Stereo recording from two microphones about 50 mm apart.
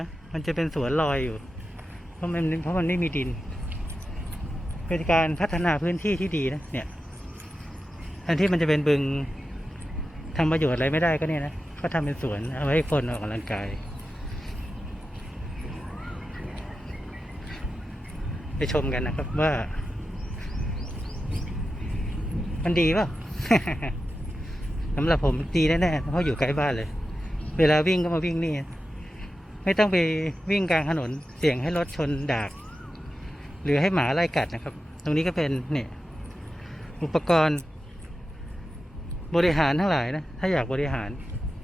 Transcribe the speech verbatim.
มันจะเป็นสวนลอยอยู่เพราะมันเพราะมันไม่มีดินเป็นการพัฒนาพื้นที่ที่ดีนะเนี่ยอันที่มันจะเป็นบึงทำประโยชน์อะไรไม่ได้ก็เนี่ยนะก็ทำเป็นสวนเอาไว้ให้คนออกกำลังกายไปชมกันนะครับว่ามันดีป่ะ สำหรับผมดีแน่ๆเพราะอยู่ใกล้บ้านเลยเวลาวิ่งก็มาวิ่งนี่ไม่ต้องไปวิ่งกลางถนนเสี่ยงให้รถชนดากหรือให้หมาไล่กัดนะครับตรงนี้ก็เป็นเนี่ยอุปกรณ์บริหารทั้งหลายนะถ้าอยากบริหาร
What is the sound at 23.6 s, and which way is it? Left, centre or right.
Speech, left.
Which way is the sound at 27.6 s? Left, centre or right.
Centre.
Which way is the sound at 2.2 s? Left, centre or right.
Left.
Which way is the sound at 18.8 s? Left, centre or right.
Left.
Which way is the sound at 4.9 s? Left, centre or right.
Centre.